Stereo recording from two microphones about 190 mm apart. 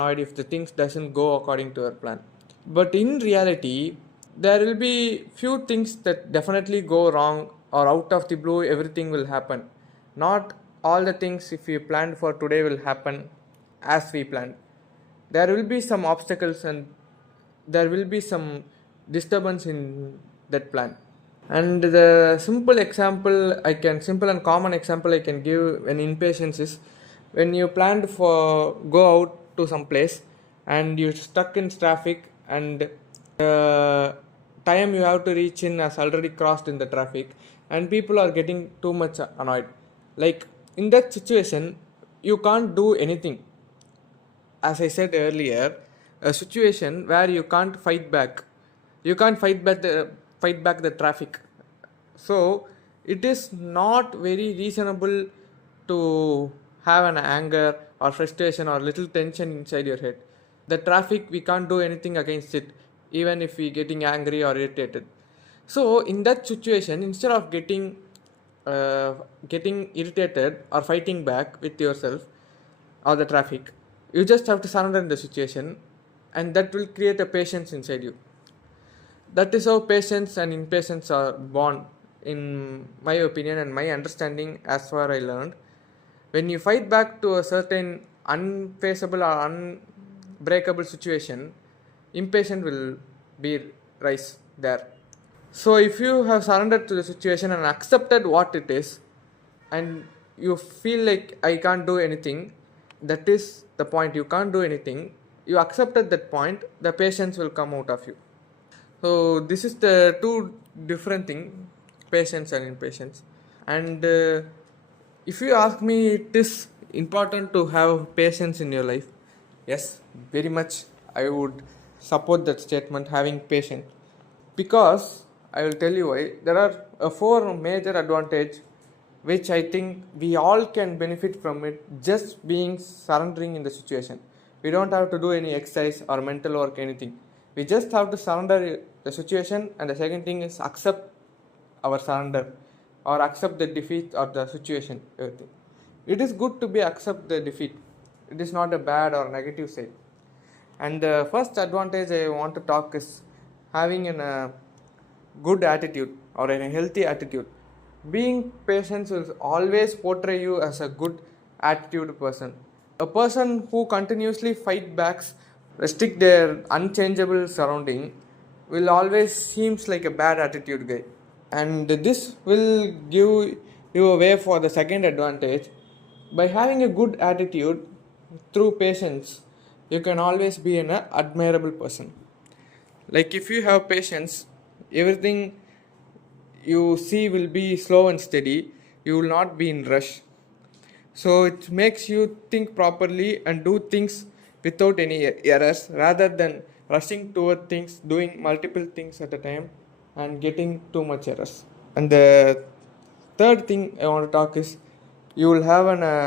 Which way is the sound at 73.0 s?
40° left (ahead or behind).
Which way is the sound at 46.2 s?
45° left (ahead or behind).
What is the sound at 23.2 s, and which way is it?
Speech, 25° left (ahead or behind).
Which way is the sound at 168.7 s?
20° right (ahead or behind).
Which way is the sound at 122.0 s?
25° left (ahead or behind).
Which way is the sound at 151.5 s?
20° left (ahead or behind).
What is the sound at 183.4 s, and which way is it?
Speech, 50° left (ahead or behind).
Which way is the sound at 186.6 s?
40° left (ahead or behind).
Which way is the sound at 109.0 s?
40° left (ahead or behind).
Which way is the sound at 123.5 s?
35° left (ahead or behind).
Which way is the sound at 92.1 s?
25° left (ahead or behind).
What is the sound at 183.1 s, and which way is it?
A man's voice, 55° left (ahead or behind).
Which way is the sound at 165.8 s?
15° right (ahead or behind).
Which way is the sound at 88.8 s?
15° left (ahead or behind).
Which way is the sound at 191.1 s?
55° left (ahead or behind).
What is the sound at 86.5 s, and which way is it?
Speech, 15° left (ahead or behind).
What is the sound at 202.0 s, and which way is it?
A man's voice, 50° left (ahead or behind).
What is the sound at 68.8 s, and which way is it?
Speech, 30° left (ahead or behind).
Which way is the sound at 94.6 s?
20° left (ahead or behind).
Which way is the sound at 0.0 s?
35° left (ahead or behind).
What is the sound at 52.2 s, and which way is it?
Speech, 45° left (ahead or behind).